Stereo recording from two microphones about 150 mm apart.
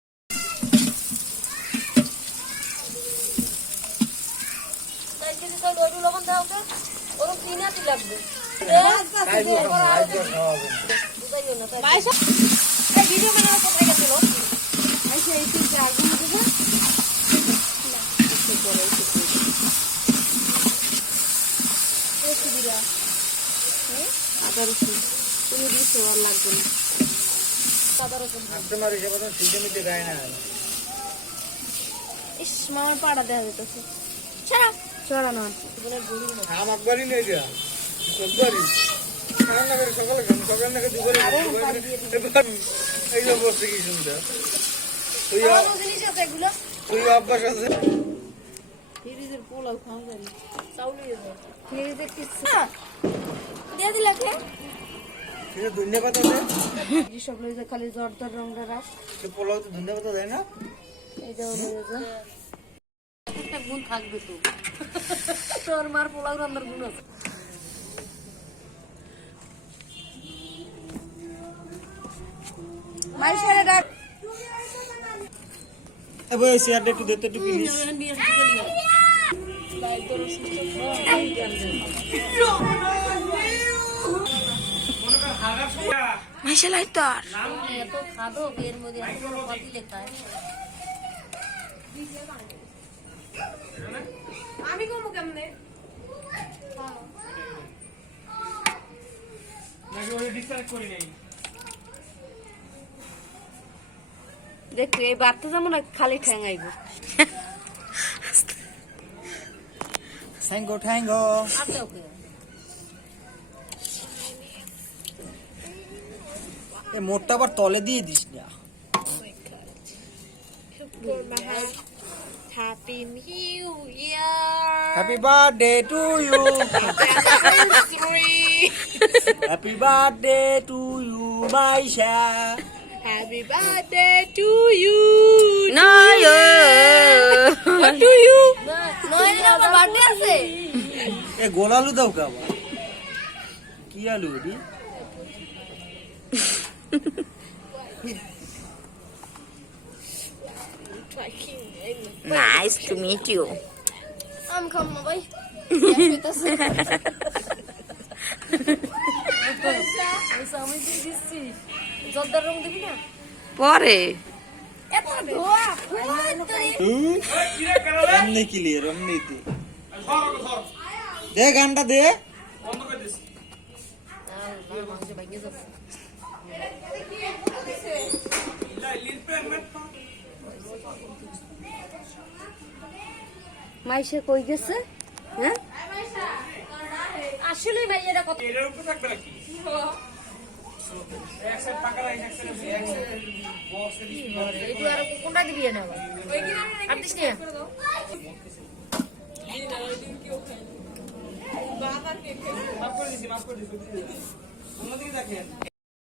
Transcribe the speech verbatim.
লবণ দাও তো, ওরকম তিন হাতি লাগবে। ভিডিও বানানো কোথায় গেছিল? আদা রসুন তুমি দিচ্ছ, আর লাগবে না। আদা রসুন ইস মামার পাড়া দেখা যেতেছে। সকালে অভ্যাস আছে ফ্রিজের পোলাও খাওয়া যায়, ফ্রিজে কিছু দিয়ে দিলা কে ধন্যবাদ আছে সব লইছে, খালি জর্দার রঙটা রাখ পোলাও তো ধন্যবাদ দেয় না। এইটা একটা গুণ থাকবে তো, তোর মার পোলাও রান্নার গুণ আছে। মাইশারে ডাক এ বই শেয়ার একটু দে তো একটু প্লিজ। ভাই তোর সুস্থ খাই দেন মাইশালাই তোর এত খাদো এর মধ্যে এত পাতি লেখায়। আমি কমু কেমনে নাকি ওই ডিসাইড করি নাই। দেখো এই বাচ্চা যেমন খালি ঠ্যাঙাইব। ঠ্যাঙ্গো ঠ্যাঙ্গো এ মোটটা আবার তলে দিয়ে দিস না। Happy New Year. Happy birthday to you. Happy birthday to you, Maisha. Happy birthday to you. No, yo. What do you? No, no, no, birthday ase. E golalu dao ka ba? Ki alu di? Nice to meet you. I'm coming, boy. পরে Romney কি লিয়ে Romney দে দে গানটা দে বন্ধ করে this. Maisha কই গেছে? হ্যাঁ আসলে মাইয়াটা কত এর উপরে থাকবে নাকি? এক সাইড পাকা লাইন এক সাইড এক সাইড বক্স এ দিবি এই দুটো আর কোনটা দিবি না ওই কি না আপনিস না এই না ওই দিন কেউ খায় বাবা কে মাফ করে দিছি মাফ করে দিছি অন্যদিকে দেখেন।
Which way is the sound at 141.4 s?
40° right (ahead or behind).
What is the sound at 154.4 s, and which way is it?
Speech, 25° left (ahead or behind).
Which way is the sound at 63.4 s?
20° right (ahead or behind).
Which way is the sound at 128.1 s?
65° right (ahead or behind).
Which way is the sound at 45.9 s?
60° right (ahead or behind).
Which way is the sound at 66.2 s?
20° right (ahead or behind).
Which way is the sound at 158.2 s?
15° right (ahead or behind).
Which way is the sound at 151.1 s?
70° right (ahead or behind).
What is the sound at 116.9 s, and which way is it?
Music, 35° right (ahead or behind).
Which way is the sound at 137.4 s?
5° right (ahead or behind).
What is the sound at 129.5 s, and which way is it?
Music, 35° right (ahead or behind).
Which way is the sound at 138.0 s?
55° right (ahead or behind).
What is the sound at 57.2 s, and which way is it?
A woman's voice, 35° left (ahead or behind).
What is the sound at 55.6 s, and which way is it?
Speech, 80° right.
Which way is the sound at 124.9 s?
40° right (ahead or behind).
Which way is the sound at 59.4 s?
90° right.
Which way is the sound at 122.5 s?
70° right (ahead or behind).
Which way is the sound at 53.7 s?
40° left (ahead or behind).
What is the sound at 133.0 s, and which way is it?
Female singing, 65° right (ahead or behind).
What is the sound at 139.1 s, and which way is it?
A woman's voice, 35° left (ahead or behind).